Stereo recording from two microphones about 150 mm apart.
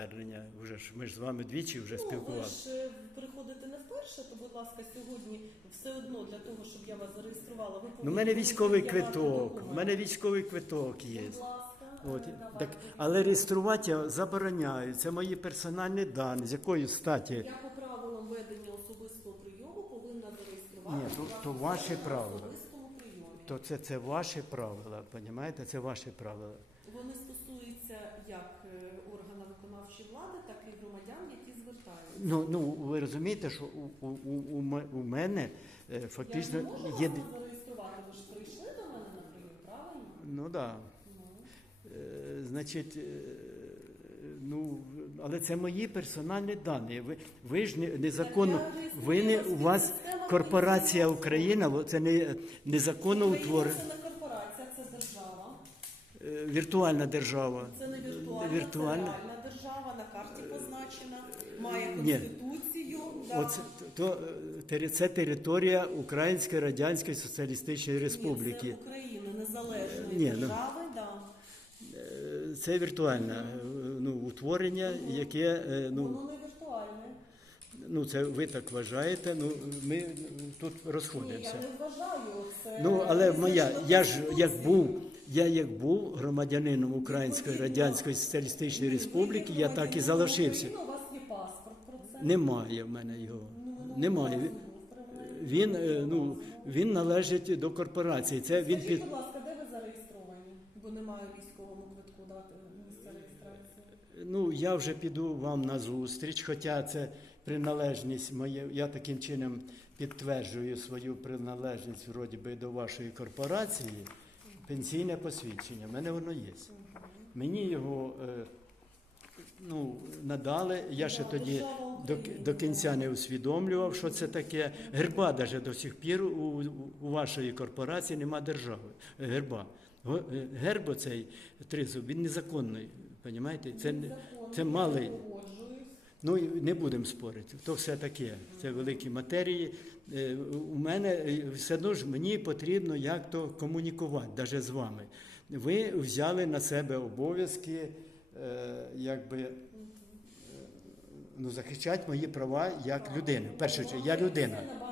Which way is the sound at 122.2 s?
20° right (ahead or behind).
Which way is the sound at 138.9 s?
20° right (ahead or behind).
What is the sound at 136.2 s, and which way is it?
A man's voice, 20° right (ahead or behind).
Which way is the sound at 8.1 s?
15° right (ahead or behind).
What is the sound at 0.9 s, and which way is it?
A man's voice, 10° right (ahead or behind).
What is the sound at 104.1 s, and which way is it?
A man's voice, 25° right (ahead or behind).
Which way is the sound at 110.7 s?
20° right (ahead or behind).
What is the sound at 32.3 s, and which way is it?
A man's voice, 10° right (ahead or behind).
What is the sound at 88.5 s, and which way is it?
A man's voice, 25° right (ahead or behind).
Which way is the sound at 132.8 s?
10° right (ahead or behind).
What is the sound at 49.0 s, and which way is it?
A man's voice, 15° right (ahead or behind).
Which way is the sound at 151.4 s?
20° right (ahead or behind).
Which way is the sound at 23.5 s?
Centre (ahead or behind).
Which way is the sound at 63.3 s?
25° right (ahead or behind).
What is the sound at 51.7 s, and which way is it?
A man's voice, 30° right (ahead or behind).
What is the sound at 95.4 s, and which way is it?
A man's voice, 30° right (ahead or behind).